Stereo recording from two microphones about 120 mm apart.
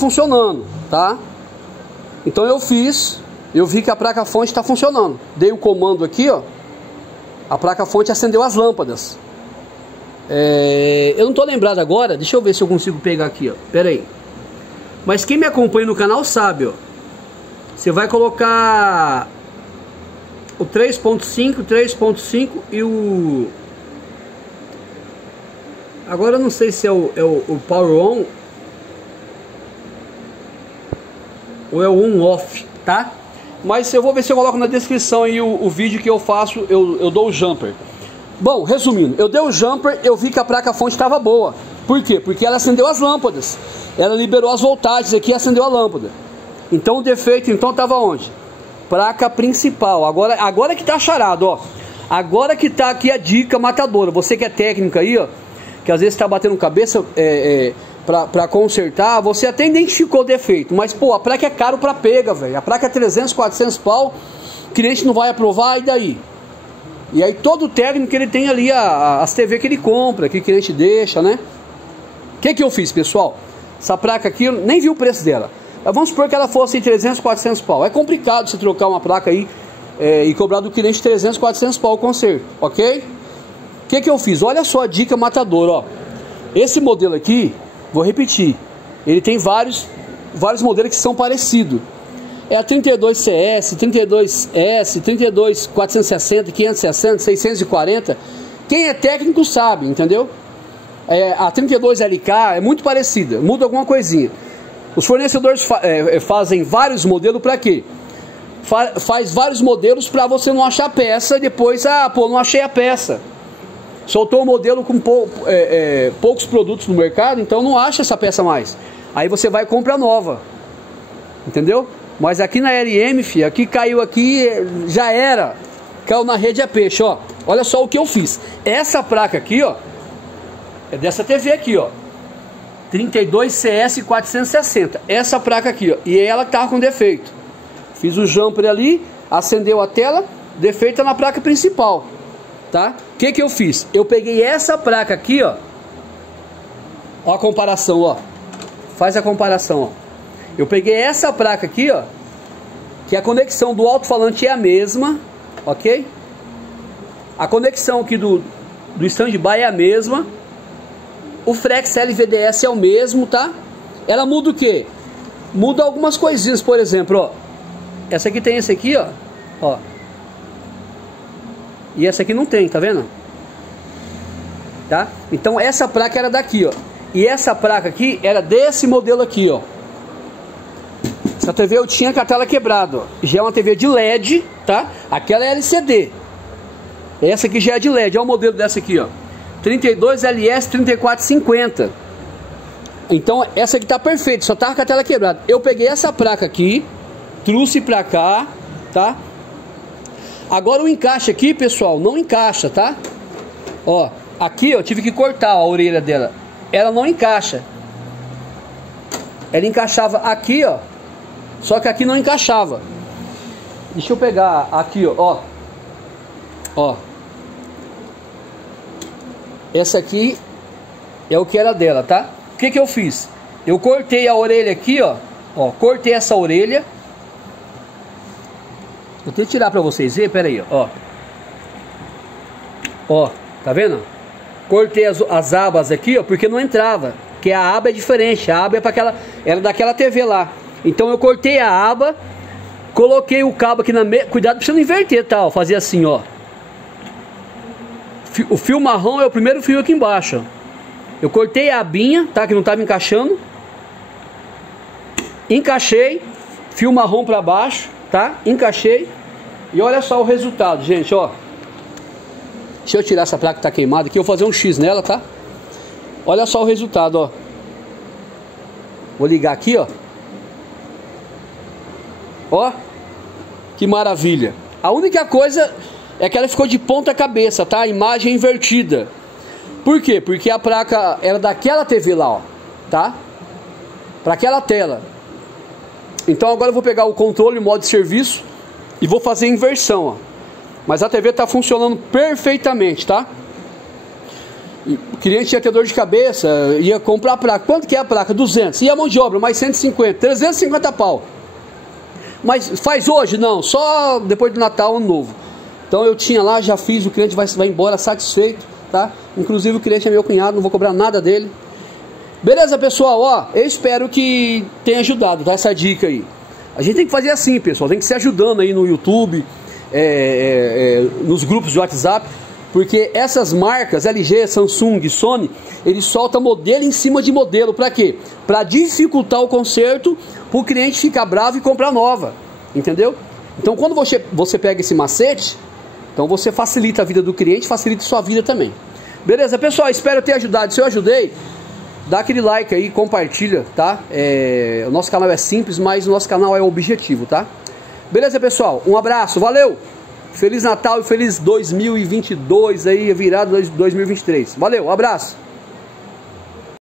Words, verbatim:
funcionando, tá? Então eu fiz, eu vi que a placa-fonte está funcionando. Dei o comando aqui, ó. A placa-fonte acendeu as lâmpadas. É, eu não tô lembrado agora, deixa eu ver se eu consigo pegar aqui, ó. Pera aí. Mas quem me acompanha no canal sabe, ó. Você vai colocar o três ponto cinco, três ponto cinco e o... Agora eu não sei se é o, é o, o Power On ou é o On Off, tá? Mas eu vou ver se eu coloco na descrição aí o, o vídeo que eu faço, eu, eu dou o jumper. Bom, resumindo, eu dei o jumper, eu vi que a placa-fonte estava boa. Por quê? Porque ela acendeu as lâmpadas. Ela liberou as voltagens aqui e acendeu a lâmpada. Então o defeito então estava onde? Placa principal. Agora, agora que tá acharado, ó. Agora que tá aqui a dica matadora. Você que é técnico aí, ó, que às vezes tá batendo cabeça é, é, pra, pra consertar, você até identificou o defeito. Mas, pô, a placa é caro pra pega, velho. A placa é trezentos, quatrocentos pau. O cliente não vai aprovar, e daí? E aí todo técnico ele tem ali a, a, as T V que ele compra, que o cliente deixa, né? O que que eu fiz, pessoal? Essa placa aqui, eu nem vi o preço dela. Mas vamos supor que ela fosse trezentos, quatrocentos pau. É complicado você trocar uma placa aí é, e cobrar do cliente trezentos, quatrocentos pau o conserto, ok? O que que eu fiz? Olha só a dica matadora, ó. Esse modelo aqui, vou repetir, ele tem vários, vários modelos que são parecidos. É a trinta e dois C S, trinta e dois S, trinta e dois quatrocentos e sessenta, quinhentos e sessenta, seiscentos e quarenta. Quem é técnico sabe, entendeu? É, a trinta e dois L K é muito parecida, muda alguma coisinha. Os fornecedores fa é, fazem vários modelos para quê? Fa faz vários modelos para você não achar peça e depois, ah, pô, não achei a peça. Soltou o modelo com pou é, é, poucos produtos no mercado, então não acha essa peça mais. Aí você vai comprar nova. Entendeu? Mas aqui na L M, filho, aqui caiu aqui, já era. Caiu na rede é peixe, ó. Olha só o que eu fiz. Essa placa aqui, ó, é dessa T V aqui, ó. trinta e dois C S quatrocentos e sessenta. Essa placa aqui, ó. E ela que tava com defeito. Fiz o jumper ali, acendeu a tela, defeito na placa principal. Tá? O que que eu fiz? Eu peguei essa placa aqui, ó. Ó a comparação, ó. Faz a comparação, ó. Eu peguei essa placa aqui, ó, que a conexão do alto-falante é a mesma, ok? A conexão aqui do, do stand-by é a mesma. O Flex L V D S é o mesmo, tá? Ela muda o quê? Muda algumas coisinhas, por exemplo, ó. Essa aqui tem esse aqui, ó. Ó. E essa aqui não tem, tá vendo? Tá? Então essa placa era daqui, ó. E essa placa aqui era desse modelo aqui, ó. Essa T V eu tinha com a tela quebrada, ó. Já é uma T V de L E D, tá? Aquela é L C D. Essa aqui já é de L E D. Olha o modelo dessa aqui, ó. trinta e dois L S trinta e quatro cinquenta. Então essa aqui tá perfeita, só tá com a tela quebrada. Eu peguei essa placa aqui, trouxe pra cá, tá? Agora o encaixe aqui, pessoal, não encaixa, tá? Ó, aqui eu tive que cortar ó, a orelha dela. Ela não encaixa. Ela encaixava aqui, ó. Só que aqui não encaixava. Deixa eu pegar aqui, ó. Ó. Essa aqui é o que era dela, tá? O que que eu fiz? Eu cortei a orelha aqui, ó. Ó, cortei essa orelha. Vou ter que tirar pra vocês verem, pera aí, ó. Ó, tá vendo? Cortei as, as abas aqui, ó, porque não entrava. Porque a aba é diferente, a aba é para aquela, era daquela T V lá. Então eu cortei a aba, coloquei o cabo aqui na mesa. Cuidado pra você não inverter, tá? Ó, fazer assim, ó. O fio marrom é o primeiro fio aqui embaixo, ó. Eu cortei a abinha, tá? Que não tava encaixando. Encaixei, fio marrom pra baixo, tá? Encaixei. E olha só o resultado, gente, ó. Deixa eu tirar essa placa que tá queimada aqui, eu vou fazer um X nela, tá? Olha só o resultado, ó. Vou ligar aqui, ó. Ó. Que maravilha. A única coisa é que ela ficou de ponta cabeça, tá? A imagem invertida. Por quê? Porque a placa era daquela T V lá, ó. Tá? Para aquela tela. Então agora eu vou pegar o controle, o modo de serviço e vou fazer a inversão, ó. Mas a T V tá funcionando perfeitamente, tá? O cliente ia ter dor de cabeça, ia comprar a placa. Quanto que é a placa? duzentos. E a mão de obra? Mais cento e cinquenta. trezentos e cinquenta pau. Mas faz hoje? Não. Só depois do Natal, Ano Novo. Então eu tinha lá, já fiz. O cliente vai, vai embora satisfeito, tá? Inclusive o cliente é meu cunhado, não vou cobrar nada dele. Beleza, pessoal? Ó, eu espero que tenha ajudado, tá? Essa dica aí. A gente tem que fazer assim, pessoal. Tem que se ajudando aí no YouTube, é, é, é, nos grupos de WhatsApp. Porque essas marcas, L G, Samsung, Sony, eles soltam modelo em cima de modelo. Para quê? Para dificultar o conserto, para o cliente ficar bravo e comprar nova. Entendeu? Então quando você, você pega esse macete, então você facilita a vida do cliente, facilita a sua vida também. Beleza, pessoal? Espero ter ajudado. Se eu ajudei, dá aquele like aí, compartilha, tá? É, o nosso canal é simples, mas o nosso canal é objetivo, tá? Beleza, pessoal? Um abraço, valeu! Feliz Natal e feliz dois mil e vinte e dois aí, virado dois mil e vinte e três. Valeu, um abraço!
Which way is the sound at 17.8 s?
10° left (ahead or behind).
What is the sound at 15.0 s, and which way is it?
Speech, 10° left (ahead or behind).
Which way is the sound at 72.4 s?
30° left (ahead or behind).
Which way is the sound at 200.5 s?
90° left.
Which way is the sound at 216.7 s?
55° left (ahead or behind).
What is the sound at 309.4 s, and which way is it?
Speech, 30° left (ahead or behind).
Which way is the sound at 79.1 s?
20° left (ahead or behind).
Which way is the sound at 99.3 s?
45° left (ahead or behind).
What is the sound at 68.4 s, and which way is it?
Speech, centre (ahead or behind).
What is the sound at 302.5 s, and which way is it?
A man's voice, 30° left (ahead or behind).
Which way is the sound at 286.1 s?
30° left (ahead or behind).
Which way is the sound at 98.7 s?
30° left (ahead or behind).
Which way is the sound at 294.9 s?
45° left (ahead or behind).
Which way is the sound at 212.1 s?
45° left (ahead or behind).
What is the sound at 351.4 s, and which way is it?
Speech, 40° left (ahead or behind).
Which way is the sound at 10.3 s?
35° left (ahead or behind).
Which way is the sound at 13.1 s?
10° left (ahead or behind).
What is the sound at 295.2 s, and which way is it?
Speech, 30° left (ahead or behind).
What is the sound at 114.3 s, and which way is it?
Speech, 20° left (ahead or behind).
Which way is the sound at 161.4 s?
20° left (ahead or behind).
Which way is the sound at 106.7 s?
20° left (ahead or behind).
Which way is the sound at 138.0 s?
20° left (ahead or behind).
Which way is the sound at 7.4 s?
25° left (ahead or behind).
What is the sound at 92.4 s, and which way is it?
Speech, 45° left (ahead or behind).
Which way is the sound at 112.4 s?
5° left (ahead or behind).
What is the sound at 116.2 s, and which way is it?
A man's voice, 50° left (ahead or behind).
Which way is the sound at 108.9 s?
40° left (ahead or behind).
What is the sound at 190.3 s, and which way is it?
Speech, 10° left (ahead or behind).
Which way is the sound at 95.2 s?
55° left (ahead or behind).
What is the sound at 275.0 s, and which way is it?
A man's voice, 35° left (ahead or behind).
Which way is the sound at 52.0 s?
10° left (ahead or behind).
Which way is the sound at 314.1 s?
60° left (ahead or behind).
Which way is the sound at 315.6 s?
35° left (ahead or behind).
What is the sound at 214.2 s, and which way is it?
A man's voice, 45° right (ahead or behind).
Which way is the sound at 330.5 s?
25° left (ahead or behind).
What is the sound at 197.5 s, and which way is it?
Speech, 90° left.